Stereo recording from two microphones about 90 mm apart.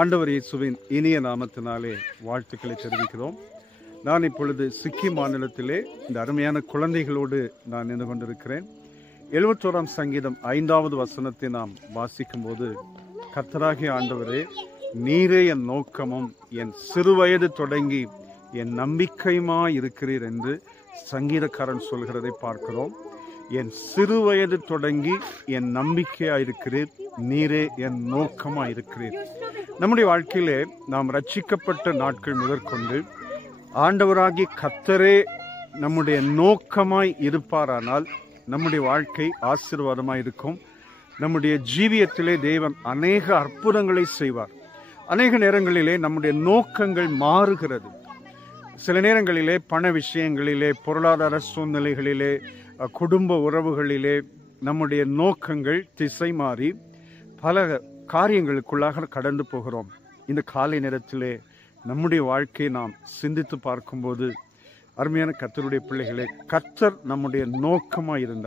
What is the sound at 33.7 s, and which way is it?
Speech, 20° left (ahead or behind).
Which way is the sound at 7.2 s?
20° left (ahead or behind).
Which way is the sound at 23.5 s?
20° left (ahead or behind).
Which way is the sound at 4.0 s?
20° left (ahead or behind).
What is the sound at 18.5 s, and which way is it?
A man's voice, 25° left (ahead or behind).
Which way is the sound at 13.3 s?
20° left (ahead or behind).